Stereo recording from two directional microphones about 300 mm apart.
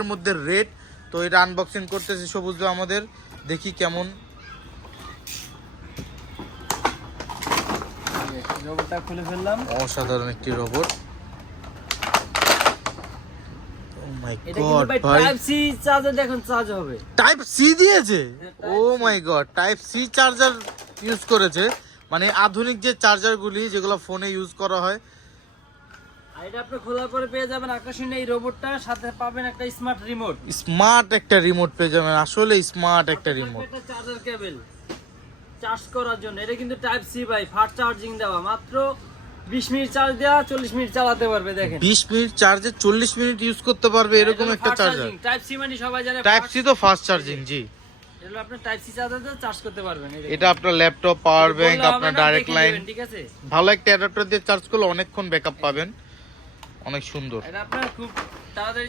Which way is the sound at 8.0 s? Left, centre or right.
Centre.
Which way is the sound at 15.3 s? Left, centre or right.
Centre.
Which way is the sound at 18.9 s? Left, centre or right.
Centre.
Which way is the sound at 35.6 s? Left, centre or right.
Centre.